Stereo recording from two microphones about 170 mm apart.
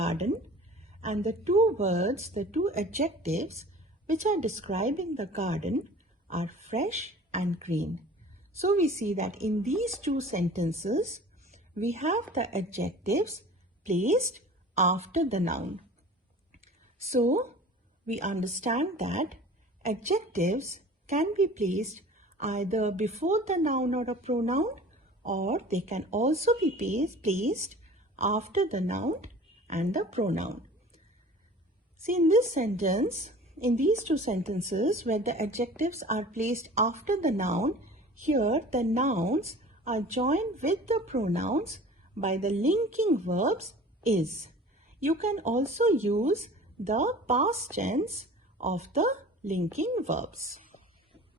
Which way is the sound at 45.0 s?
40° right (ahead or behind).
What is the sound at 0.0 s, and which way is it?
A woman's voice, 40° right (ahead or behind).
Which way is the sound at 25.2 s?
55° right (ahead or behind).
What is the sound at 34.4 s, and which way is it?
A woman's voice, 40° right (ahead or behind).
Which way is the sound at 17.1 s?
40° right (ahead or behind).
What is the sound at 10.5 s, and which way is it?
A woman's voice, 40° right (ahead or behind).